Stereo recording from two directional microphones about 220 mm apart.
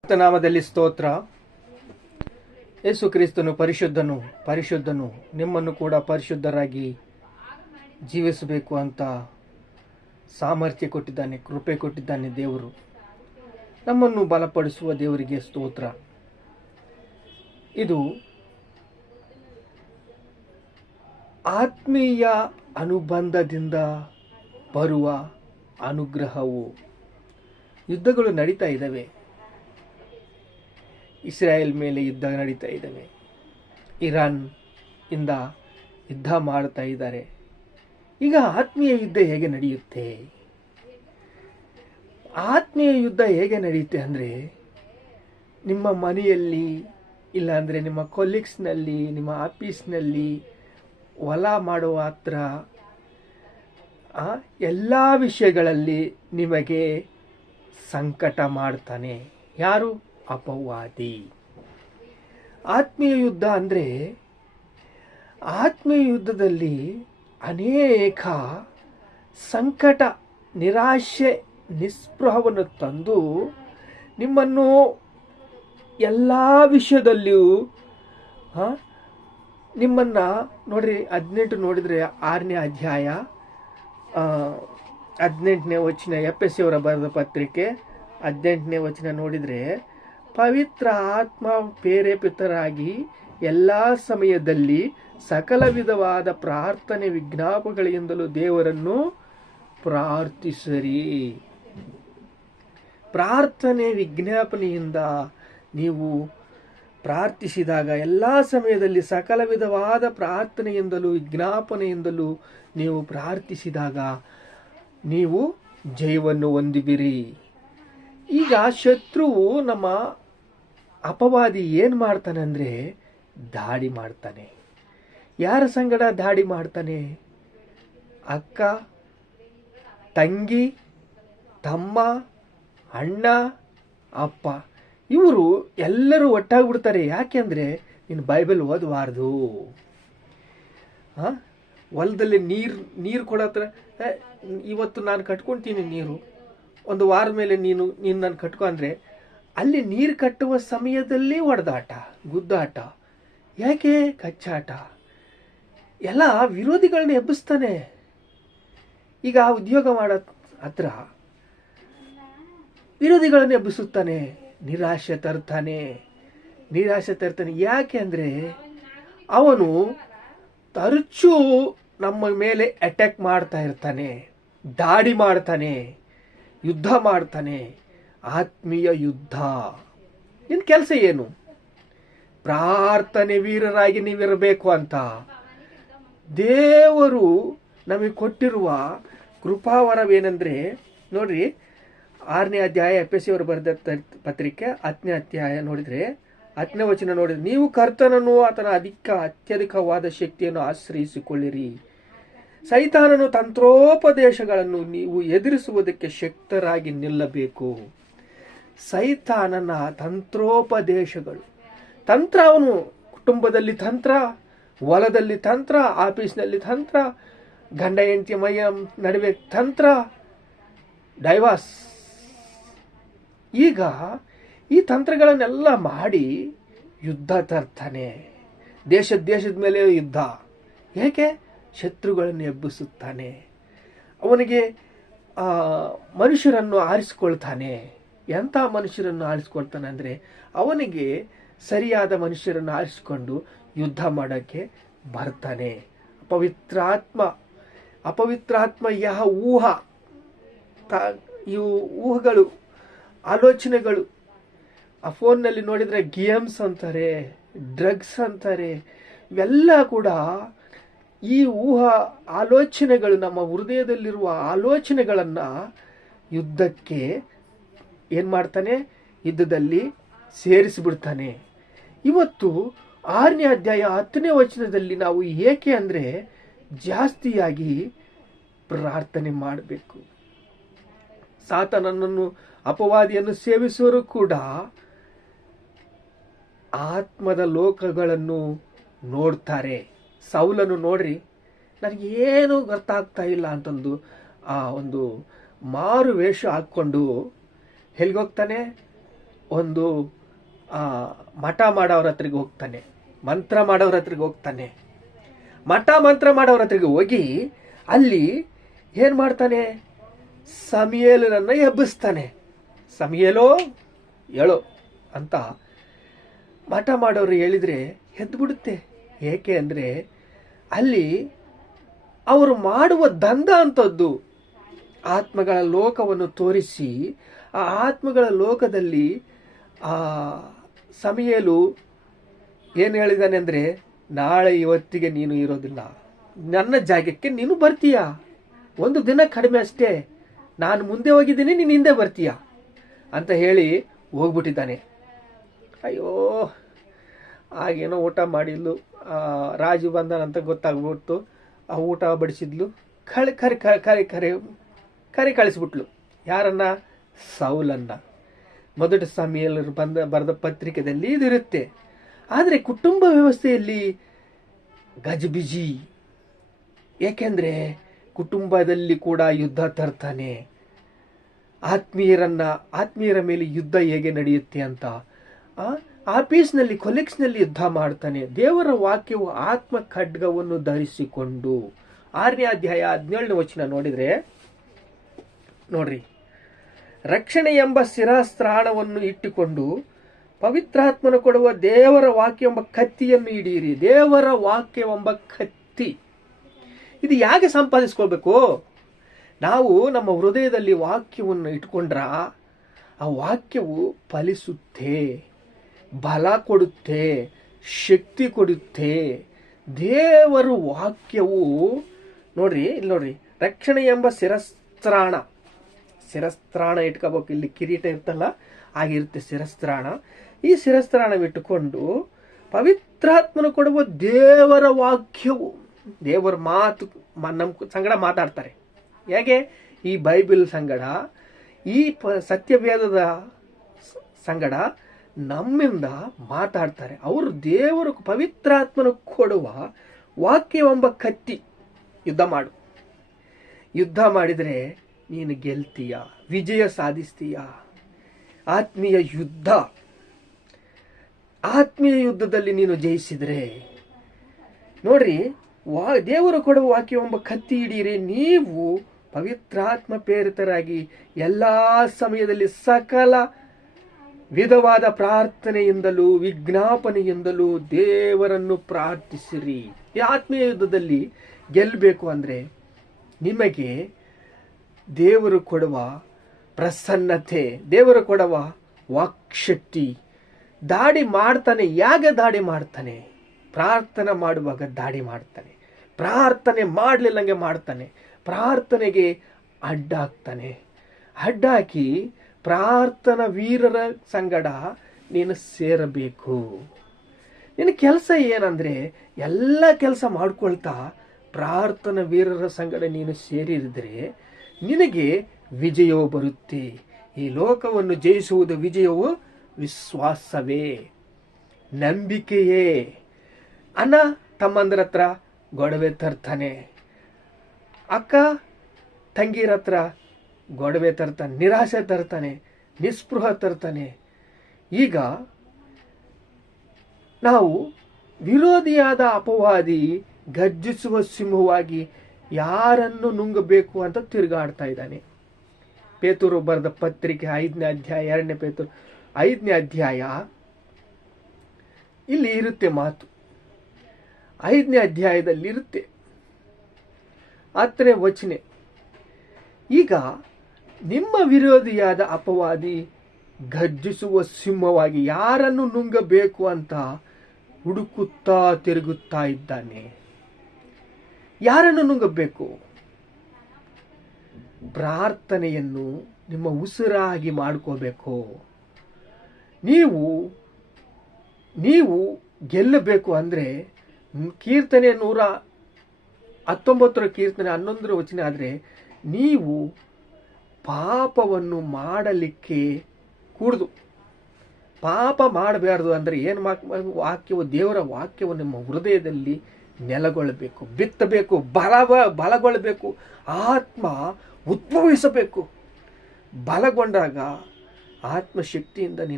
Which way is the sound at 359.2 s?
5° left (ahead or behind).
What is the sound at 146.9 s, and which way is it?
Speech, centre (ahead or behind).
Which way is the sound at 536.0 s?
5° left (ahead or behind).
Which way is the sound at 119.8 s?
5° left (ahead or behind).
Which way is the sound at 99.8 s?
5° left (ahead or behind).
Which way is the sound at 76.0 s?
10° left (ahead or behind).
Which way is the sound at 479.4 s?
5° left (ahead or behind).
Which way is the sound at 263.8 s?
5° left (ahead or behind).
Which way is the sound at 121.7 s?
5° left (ahead or behind).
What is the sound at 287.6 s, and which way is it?
Speech, 5° left (ahead or behind).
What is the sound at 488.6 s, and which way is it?
Speech, 5° left (ahead or behind).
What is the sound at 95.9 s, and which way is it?
Speech, 5° left (ahead or behind).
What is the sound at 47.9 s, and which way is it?
Speech, 5° left (ahead or behind).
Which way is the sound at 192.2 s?
Centre (ahead or behind).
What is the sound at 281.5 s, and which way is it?
Speech, 5° left (ahead or behind).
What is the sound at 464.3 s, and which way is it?
Speech, centre (ahead or behind).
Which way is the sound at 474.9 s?
Centre (ahead or behind).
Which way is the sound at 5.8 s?
5° left (ahead or behind).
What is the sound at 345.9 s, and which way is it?
A woman's voice, centre (ahead or behind).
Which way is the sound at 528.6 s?
5° left (ahead or behind).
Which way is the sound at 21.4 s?
5° left (ahead or behind).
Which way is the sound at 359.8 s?
5° left (ahead or behind).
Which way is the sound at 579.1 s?
20° right (ahead or behind).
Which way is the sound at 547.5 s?
5° left (ahead or behind).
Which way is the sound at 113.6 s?
5° left (ahead or behind).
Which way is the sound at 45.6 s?
5° left (ahead or behind).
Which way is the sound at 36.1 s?
5° left (ahead or behind).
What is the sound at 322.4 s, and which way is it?
Speech, 5° left (ahead or behind).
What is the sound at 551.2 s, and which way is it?
Speech, 5° left (ahead or behind).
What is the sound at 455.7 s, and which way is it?
Speech, centre (ahead or behind).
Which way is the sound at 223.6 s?
5° left (ahead or behind).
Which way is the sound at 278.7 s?
5° left (ahead or behind).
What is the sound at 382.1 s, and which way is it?
Speech, centre (ahead or behind).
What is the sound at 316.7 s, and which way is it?
Speech, 5° left (ahead or behind).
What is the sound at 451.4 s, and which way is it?
Speech, centre (ahead or behind).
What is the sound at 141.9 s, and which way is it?
Speech, centre (ahead or behind).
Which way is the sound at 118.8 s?
5° left (ahead or behind).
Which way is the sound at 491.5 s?
5° left (ahead or behind).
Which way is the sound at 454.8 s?
Centre (ahead or behind).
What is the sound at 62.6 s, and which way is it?
Speech, centre (ahead or behind).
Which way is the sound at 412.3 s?
Centre (ahead or behind).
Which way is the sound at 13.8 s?
5° left (ahead or behind).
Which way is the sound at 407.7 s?
Centre (ahead or behind).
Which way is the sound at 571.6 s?
5° left (ahead or behind).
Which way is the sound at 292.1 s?
5° left (ahead or behind).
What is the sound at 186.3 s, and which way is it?
Speech, centre (ahead or behind).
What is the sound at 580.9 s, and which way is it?
Speech, 5° left (ahead or behind).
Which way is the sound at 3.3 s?
5° left (ahead or behind).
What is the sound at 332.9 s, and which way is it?
Speech, centre (ahead or behind).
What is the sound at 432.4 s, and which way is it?
Speech, centre (ahead or behind).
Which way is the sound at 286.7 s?
5° left (ahead or behind).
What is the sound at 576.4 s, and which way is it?
A man's voice, 5° left (ahead or behind).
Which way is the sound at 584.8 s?
5° left (ahead or behind).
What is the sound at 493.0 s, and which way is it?
Speech, 5° left (ahead or behind).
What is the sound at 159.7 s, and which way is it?
Speech, 5° left (ahead or behind).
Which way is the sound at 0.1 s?
Centre (ahead or behind).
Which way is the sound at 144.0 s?
Centre (ahead or behind).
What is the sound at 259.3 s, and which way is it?
A woman's voice, centre (ahead or behind).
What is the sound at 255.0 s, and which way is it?
A woman's voice, 5° left (ahead or behind).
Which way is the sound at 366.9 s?
Centre (ahead or behind).